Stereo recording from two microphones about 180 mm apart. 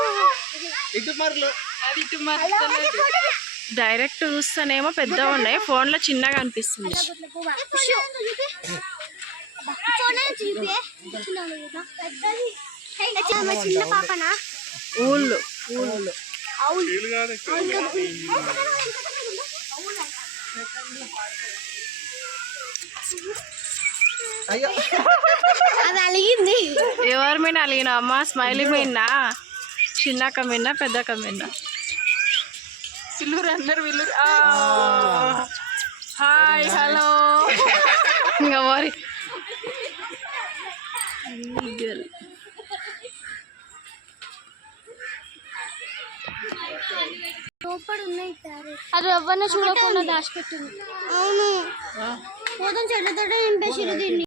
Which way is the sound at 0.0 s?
5° left (ahead or behind).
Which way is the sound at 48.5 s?
20° right (ahead or behind).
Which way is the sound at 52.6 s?
55° right (ahead or behind).